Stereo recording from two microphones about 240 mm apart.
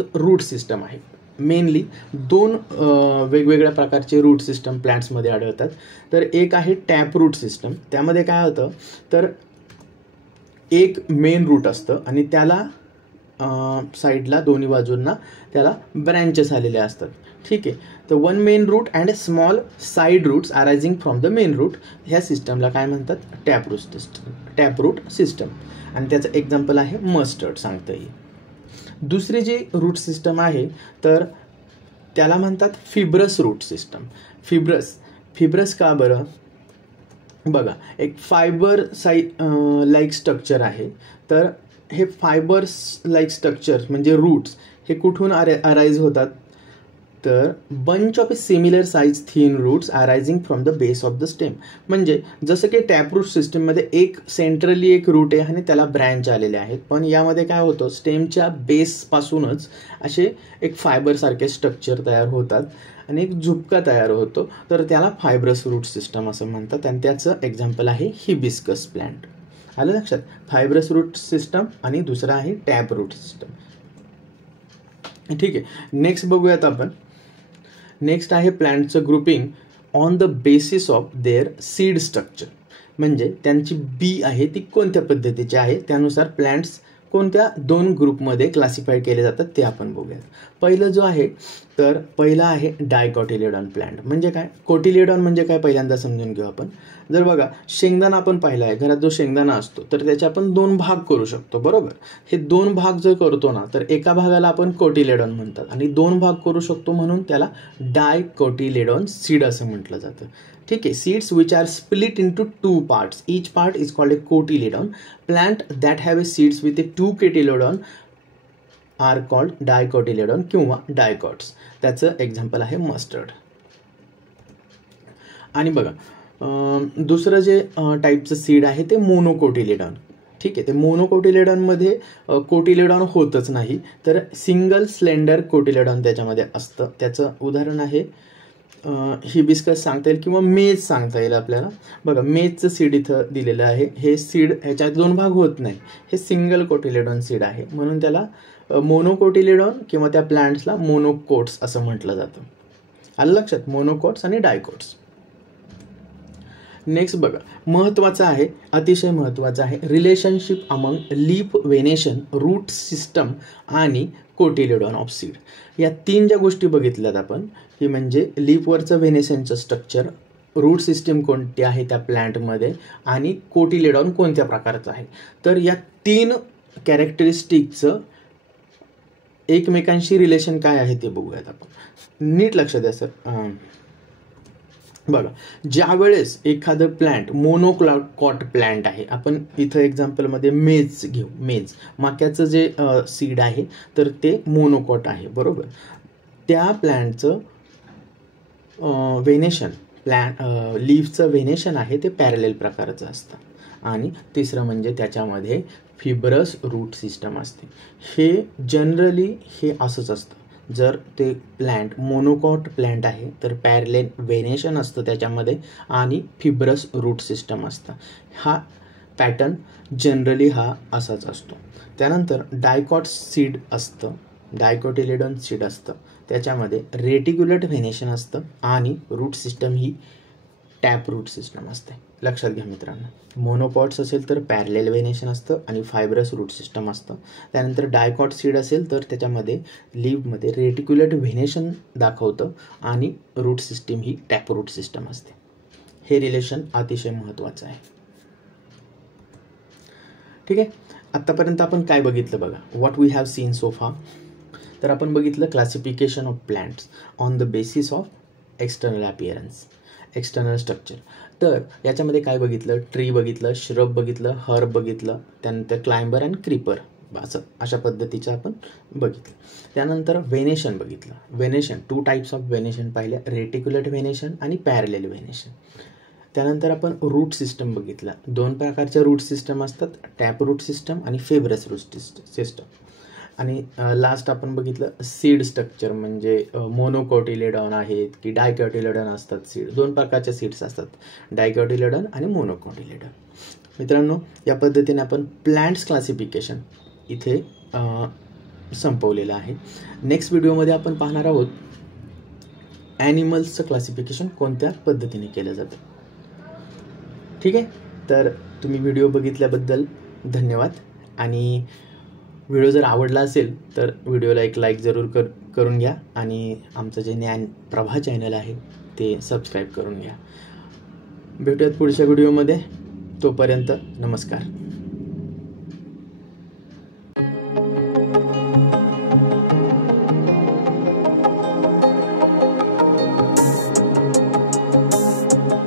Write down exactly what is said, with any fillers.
Route system आहे. Mainly दोन वेगवेगळ्या प्रकारचे रूट सिस्टम प्लांट्समध्ये आढळतात. तर एक आहे टॅप रूट सिस्टम. त्यामध्ये काय होतं तर एक मेन रूट असतं आणि त्याला साईडला दोन्ही बाजूंना त्याला ब्रँचेस आलेले असतात. ठीक आहे. तर one main route and small side roots arising from the main route ह्या सिस्टमला काय म्हणतात tap route system tap route system आणि त्याचं एक्झाम्पल आहे मस्टर्ड सांगता येईल. दुसरी जी रूट सिस्टम आहे तर त्याला म्हणतात fibrous route system. Fibrous fibrous का बरं बघा एक फायबर साई लाईक स्ट्रक्चर आहे. तर हे फायबर्स लाईक स्ट्रक्चर म्हणजे रूट्स हे कुठून अरे अराईज होतात तर bunch of a similar size thin roots arising from the base of the stem. म्हणजे जसं की टॅप रूट सिस्टममध्ये एक सेंट्रली एक रूट आहे आणि त्याला ब्रँच आलेले आहेत. पण यामध्ये काय होतं स्टेमच्या बेसपासूनच असे एक फायबरसारखे स्ट्रक्चर तयार होतात आणि एक झुपका तयार होतो. तर त्याला फायब्रस रूट सिस्टम असं म्हणतात आणि त्याचं एक्झाम्पल आहे हिबिस्कस प्लांट. आलं लक्षात. फायब्रस रूट सिस्टम आणि दुसरा आहे टॅप रूट सिस्टम. ठीक आहे. नेक्स्ट बघूयात आपण. नेक्स्ट आहे प्लांटचं grouping on the basis of their seed structure. म्हणजे त्यांची बी आहे ती कोणत्या पद्धतीची आहे त्यानुसार प्लांट्स कोणत्या दोन ग्रुपमध्ये क्लासिफाय केले जातात ते आपण बघूयात. पहिलं जो आहे तर पहिला आहे डायकोटिलेडॉन प्लांट. म्हणजे काय कोटिलेडॉन म्हणजे काय पहिल्यांदा समजून घेऊ आपण. जर बघा शेंगदाणा आपण पाहिला आहे घरात जो शेंगदाणा असतो तर त्याचे आपण दोन भाग करू शकतो बरोबर. हे दोन भाग जर करतो ना तर एका भागाला आपण कोटिलेडॉन म्हणतात आणि दोन भाग करू शकतो म्हणून त्याला डायकोटिलेडॉन सीड असं म्हटलं जातं. ठीक आहे. Seeds which are split into two parts each part is called a कोटिलेडॉन. Plant that have a seeds with A to कोटिलेडॉन R called डायकोटिलेडॉन किंवा डायकॉट्स. त्याचं एक्झाम्पल आहे मस्टर्ड. आणि बघा दुसरं जे टाईपचं सीड आहे ते मोनोकोटिलेडॉन. ठीक आहे. ते मोनोकोटिलेडॉनमध्ये कोटिलेडॉन होतच नाही तर सिंगल स्लेंडर कोटिलेडॉन त्याच्यामध्ये असतं. त्याचं उदाहरण आहे हिबिस्कस सांगता येईल किंवा मेज सांगता येईल आपल्याला. बघा मेजचं सीड इथं दिलेलं आहे. हे सीड ह्याच्यात दोन भाग होत नाही. हे सिंगल कोटिलेडॉन सीड आहे म्हणून त्याला मोनोकोटिलेडॉन किंवा त्या प्लांट्सला मोनोकोट्स असं म्हटलं जातं. आलं लक्षात. मोनोकोट्स आणि डायकोट्स. नेक्स्ट बघा महत्त्वाचं आहे अतिशय महत्त्वाचं आहे relationship among leaf venation route system आणि कोटिलेडॉन ऑफ सीड. या तीन ज्या गोष्टी बघितल्यात आपण की म्हणजे लीफवरचं व्हेनेशनचं स्ट्रक्चर रूट सिस्टीम कोणती आहे त्या प्लांटमध्ये आणि कोटिलेडॉन कोणत्या प्रकारचं आहे. तर या तीन कॅरेक्टरिस्टिकचं एकमेकांशी रिलेशन काय आहे ते बघूयात आपण. नीट लक्ष द्या सर. बघा, ज्या वेळेस एखादं प्लांट मोनोकॉट प्लांट आहे, आपण इथं एक्झाम्पलमध्ये मेज घेऊ. मेज मक्याचं जे सीड आहे तर ते मोनोकॉट आहे, बरोबर. त्या प्लांटचं व्हेनेशन, प्लांट लीफचं व्हेनेशन आहे ते पॅरलेल प्रकारचं असतं. आणि तिसरं म्हणजे त्याच्यामध्ये फिब्रस रूट सिस्टम असते. हे जनरली हे असंच असतं. जर ते प्लांट मोनोकॉट प्लांट आहे तर पॅरलेल व्हेनेशन असतं त्याच्यामध्ये आणि फिब्रस रूट सिस्टम असतं. हा पॅटर्न जनरली हा असाच असतो. त्यानंतर डायकॉट सीड असतं, डायकोटिलेडॉन सीड असतं. त्याच्यामध्ये रेटिक्युलेट व्हेनेशन असतं आणि रूट सिस्टम ही टॅप रूट सिस्टम असते. लक्षात घ्या मित्रांनो, मोनोकॉट्स असेल तर पॅरलेल व्हेनेशन असतं आणि फायब्रस रूट सिस्टम असतं. त्यानंतर डायकॉट सीड असेल तर त्याच्यामध्ये लीव्हमध्ये रेटिक्युलेट व्हेनेशन दाखवतं आणि रूट सिस्टीम ही टॅप रूट सिस्टम असते. हे रिलेशन अतिशय महत्त्वाचं आहे. ठीक आहे, आत्तापर्यंत आपण काय बघितलं बघा. What we have seen so फार. तर आपण बघितलं classification of plants on the basis of external appearance, external structure. तर याच्यामध्ये काय बघितलं, ट्री बघितलं, श्रब बघितलं, हर्ब बघितलं, त्यानंतर क्लाइंबर अँड क्रीपर, असं अशा पद्धतीचं आपण बघितलं. त्यानंतर व्हेनेशन बघितलं. Venation two types of venation पाहिले, रेटिक्युलेट व्हेनेशन आणि पॅरलेल व्हेनेशन. त्यानंतर आपण रूट सिस्टम बघितलं. दोन प्रकारच्या रूट सिस्टम असतात, टॅप रूट सिस्टम आणि फिब्रस रूट सिस्टम. आणि लास्ट आपण बघितलं सीड स्ट्रक्चर, म्हणजे मोनोकॉटिलेडॉन आहेत की डायकॉटिलेडॉन असतात. सीड दोन प्रकारच्या सीड्स असतात, डायकॉटिलेडॉन आणि मोनोकॉटिलेडॉन. मित्रांनो, या पद्धतीने आपण प्लांट्स क्लासिफिकेशन इथे संपवलेलं आहे. नेक्स्ट व्हिडिओमध्ये आपण पाहणार आहोत ॲनिमल्सचं क्लासिफिकेशन कोणत्या पद्धतीने केलं जातं. ठीक आहे, तर तुम्ही व्हिडिओ बघितल्याबद्दल धन्यवाद. आणि व्हिडिओ जर आवडला असेल तर व्हिडिओला एक लाईक जरूर कर करून घ्या आणि आमचं जे ज्ञान प्रभा चॅनल आहे ते सबस्क्राईब करून घ्या. भेटूयात पुढच्या व्हिडिओमध्ये. तोपर्यंत नमस्कार.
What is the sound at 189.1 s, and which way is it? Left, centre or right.
Speech, left.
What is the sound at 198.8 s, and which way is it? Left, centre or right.
Speech, left.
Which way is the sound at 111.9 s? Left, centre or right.
Left.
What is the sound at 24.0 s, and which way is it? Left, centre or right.
Music, left.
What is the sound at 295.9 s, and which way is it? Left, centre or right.
Speech, left.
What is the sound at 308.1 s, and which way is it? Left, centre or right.
Speech, left.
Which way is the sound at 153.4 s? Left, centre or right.
Left.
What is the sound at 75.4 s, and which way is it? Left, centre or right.
Speech, left.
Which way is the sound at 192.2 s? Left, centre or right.
Left.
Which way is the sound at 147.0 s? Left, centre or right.
Left.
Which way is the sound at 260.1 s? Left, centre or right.
Left.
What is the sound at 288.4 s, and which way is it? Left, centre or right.
Speech, left.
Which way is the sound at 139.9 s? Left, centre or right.
Left.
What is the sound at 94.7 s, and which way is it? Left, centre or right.
Speech, left.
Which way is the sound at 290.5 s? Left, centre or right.
Left.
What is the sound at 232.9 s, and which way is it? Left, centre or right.
Speech, left.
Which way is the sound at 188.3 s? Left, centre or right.
Left.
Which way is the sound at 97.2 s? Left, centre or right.
Left.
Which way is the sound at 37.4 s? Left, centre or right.
Left.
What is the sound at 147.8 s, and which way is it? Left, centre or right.
Speech, left.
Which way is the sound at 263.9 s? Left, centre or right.
Left.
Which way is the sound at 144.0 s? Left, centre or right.
Left.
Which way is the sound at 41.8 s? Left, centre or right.
Left.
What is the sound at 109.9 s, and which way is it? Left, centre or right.
Speech, left.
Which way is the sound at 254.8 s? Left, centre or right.
Left.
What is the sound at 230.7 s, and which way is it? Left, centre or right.
Speech, left.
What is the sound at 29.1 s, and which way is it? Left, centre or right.
Speech, left.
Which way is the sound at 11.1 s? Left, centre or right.
Left.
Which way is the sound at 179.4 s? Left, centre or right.
Left.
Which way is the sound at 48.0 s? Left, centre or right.
Left.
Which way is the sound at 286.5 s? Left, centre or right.
Left.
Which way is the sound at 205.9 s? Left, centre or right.
Left.